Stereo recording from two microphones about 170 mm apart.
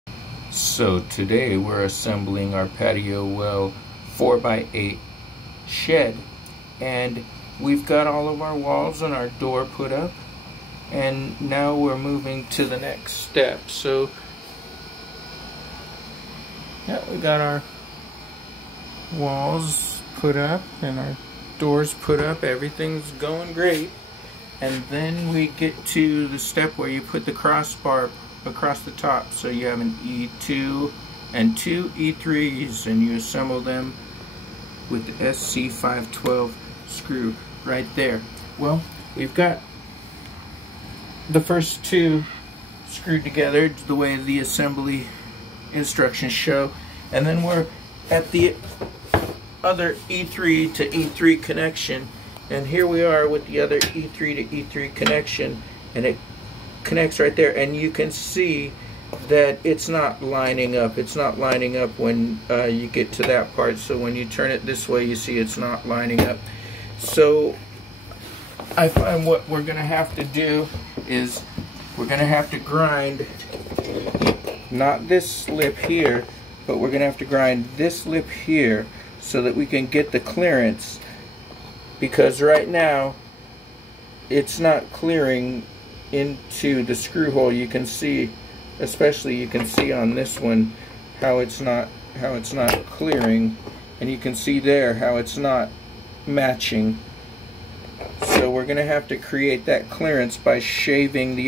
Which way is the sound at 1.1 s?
15° left (ahead or behind).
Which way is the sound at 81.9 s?
Centre (ahead or behind).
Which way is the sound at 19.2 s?
10° right (ahead or behind).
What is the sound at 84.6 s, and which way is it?
Speech, 5° left (ahead or behind).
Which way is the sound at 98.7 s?
Centre (ahead or behind).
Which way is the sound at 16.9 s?
20° right (ahead or behind).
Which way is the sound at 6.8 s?
15° left (ahead or behind).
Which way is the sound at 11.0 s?
20° left (ahead or behind).